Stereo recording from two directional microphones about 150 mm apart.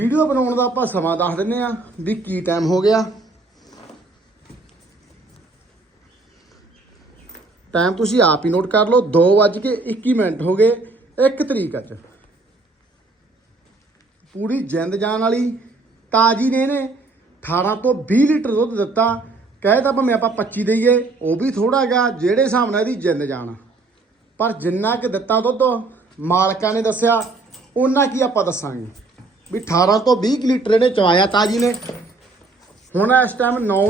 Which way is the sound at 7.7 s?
5° left (ahead or behind).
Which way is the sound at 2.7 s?
25° left (ahead or behind).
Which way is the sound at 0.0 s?
15° left (ahead or behind).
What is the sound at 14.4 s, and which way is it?
Speech, 10° left (ahead or behind).